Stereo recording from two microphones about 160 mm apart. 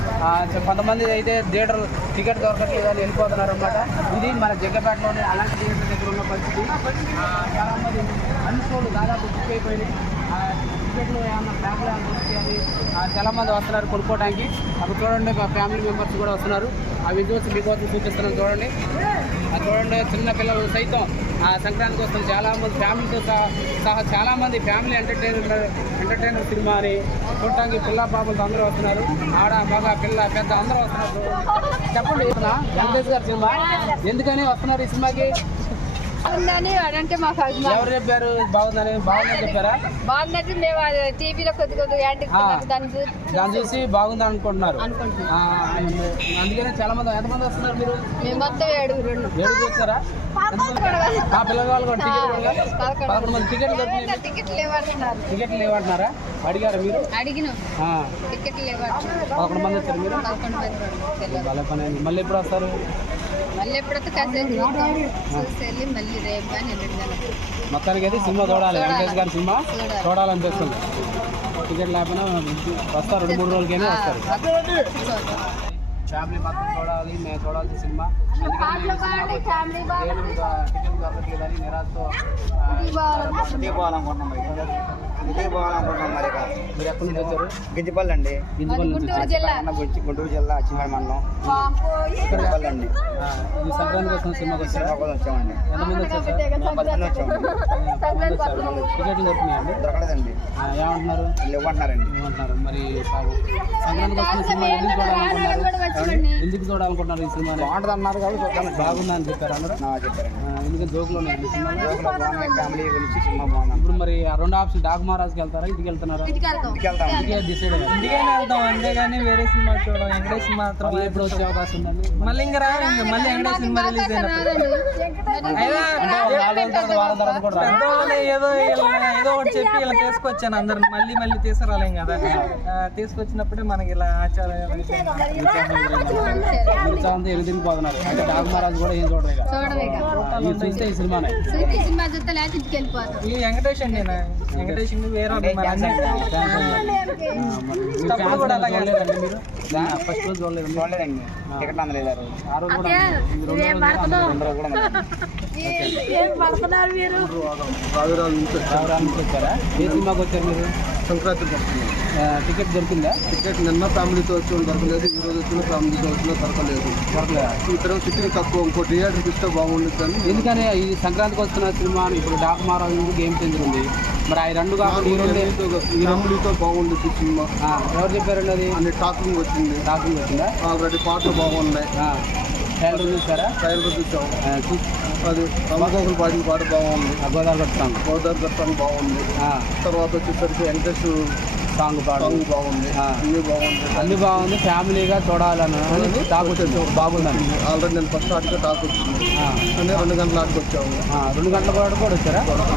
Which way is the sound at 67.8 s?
40° right (ahead or behind).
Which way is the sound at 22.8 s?
90° left.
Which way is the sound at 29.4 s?
90° left.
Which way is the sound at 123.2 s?
10° right (ahead or behind).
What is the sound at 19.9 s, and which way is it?
Speech, 80° left.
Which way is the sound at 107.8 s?
5° left (ahead or behind).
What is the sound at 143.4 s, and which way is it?
Speech, 10° right (ahead or behind).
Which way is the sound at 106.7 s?
35° left (ahead or behind).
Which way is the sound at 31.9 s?
35° left (ahead or behind).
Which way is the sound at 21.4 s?
90° left.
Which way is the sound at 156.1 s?
50° right (ahead or behind).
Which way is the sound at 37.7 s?
45° left (ahead or behind).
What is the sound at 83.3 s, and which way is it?
Speech, centre (ahead or behind).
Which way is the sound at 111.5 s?
15° right (ahead or behind).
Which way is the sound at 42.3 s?
35° left (ahead or behind).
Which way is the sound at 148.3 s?
20° right (ahead or behind).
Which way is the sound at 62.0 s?
35° right (ahead or behind).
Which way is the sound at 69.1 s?
40° right (ahead or behind).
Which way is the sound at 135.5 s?
90° right.